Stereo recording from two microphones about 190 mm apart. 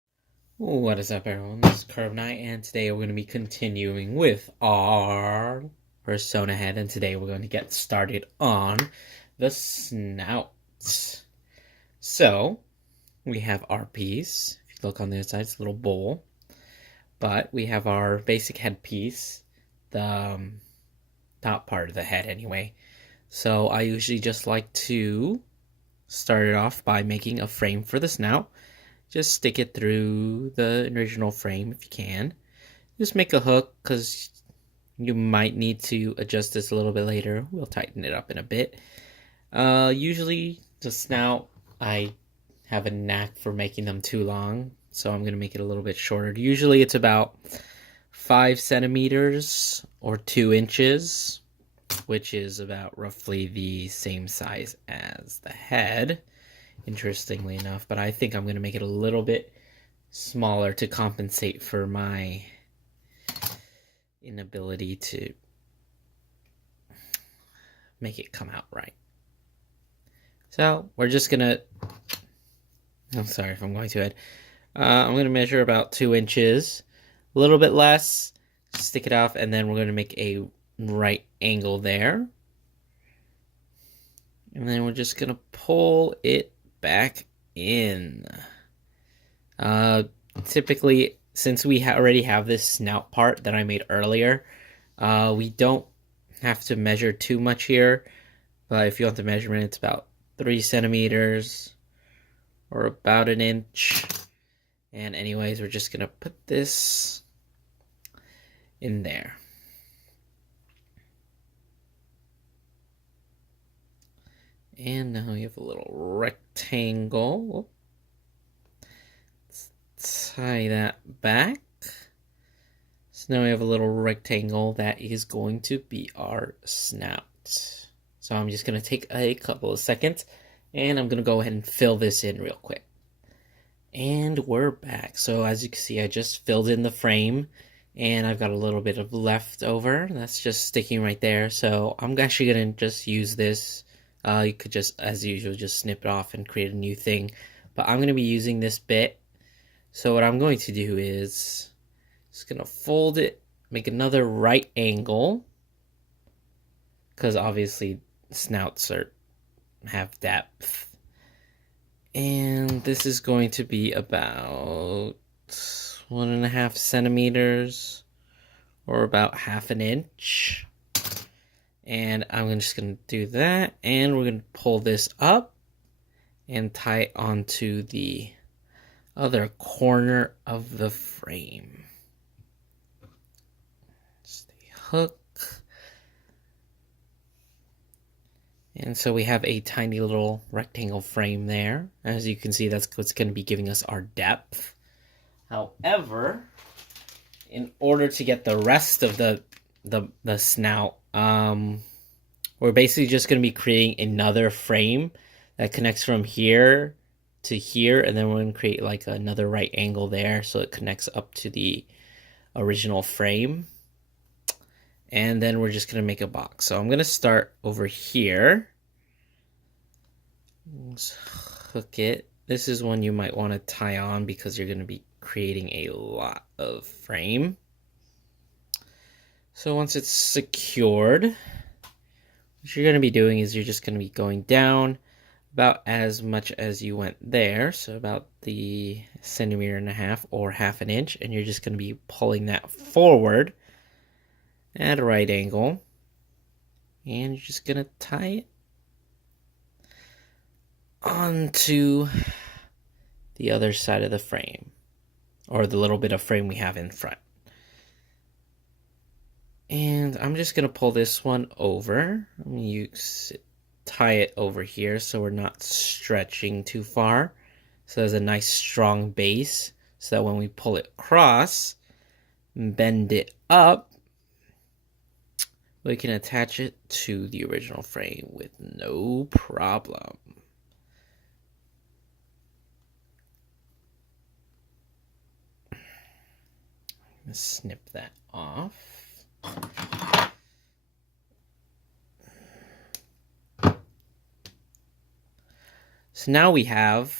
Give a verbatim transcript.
What is up, everyone? This is Curve Knight, and today we're going to be continuing with our Persona head, and today we're going to get started on the snouts. So, we have our piece. If you look on the inside, it's a little bowl. But we have our basic head piece, the um, top part of the head anyway. So, I usually just like to start it off by making a frame for the snout. Just stick it through the original frame if you can. Just make a hook because you might need to adjust this a little bit later. We'll tighten it up in a bit. Uh, usually the snout, I have a knack for making them too long, so I'm going to make it a little bit shorter. Usually it's about five centimeters or two inches, which is about roughly the same size as the head. Interestingly enough, but I think I'm going to make it a little bit smaller to compensate for my inability to make it come out right. So we're just going to, I'm sorry if I'm going too ahead. Uh, I'm going to measure about two inches, a little bit less, stick it off, and then we're going to make a right angle there. And then we're just going to pull it back in. Uh, typically, since we ha already have this snout part that I made earlier, uh, we don't have to measure too much here. But if you want the measurement, it's about three centimeters or about an inch. And anyways, we're just gonna put this in there. And now we have a little rectangle. Let's tie that back. So now we have a little rectangle that is going to be our snout. So I'm just going to take a couple of seconds and I'm going to go ahead and fill this in real quick. And we're back. So as you can see, I just filled in the frame and I've got a little bit of leftover. That's just sticking right there. So I'm actually going to just use this. Uh, you could just, as usual, just snip it off and create a new thing. But I'm going to be using this bit. So what I'm going to do is just going to fold it, make another right angle. Because obviously snouts are, have depth. And this is going to be about one and a half centimeters or about half an inch. And I'm just going to do that, and we're going to pull this up and tie it onto the other corner of the frame. Just a hook. And so we have a tiny little rectangle frame there. As you can see, that's what's going to be giving us our depth. However, in order to get the rest of the, the, the snout, Um, we're basically just going to be creating another frame that connects from here to here, and then we're going to create like another right angle there so it connects up to the original frame. And then we're just going to make a box. So I'm going to start over here. Let's hook it. This is one you might want to tie on because you're going to be creating a lot of frame. So once it's secured, what you're going to be doing is you're just going to be going down about as much as you went there. So about the centimeter and a half or half an inch. And you're just going to be pulling that forward at a right angle. And you're just going to tie it onto the other side of the frame. Or the little bit of frame we have in front. And I'm just going to pull this one over. I'm going to use, tie it over here so we're not stretching too far. So there's a nice strong base so that when we pull it across, bend it up, we can attach it to the original frame with no problem. I'm going to snip that off. So now we have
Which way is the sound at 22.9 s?
55° right (ahead or behind).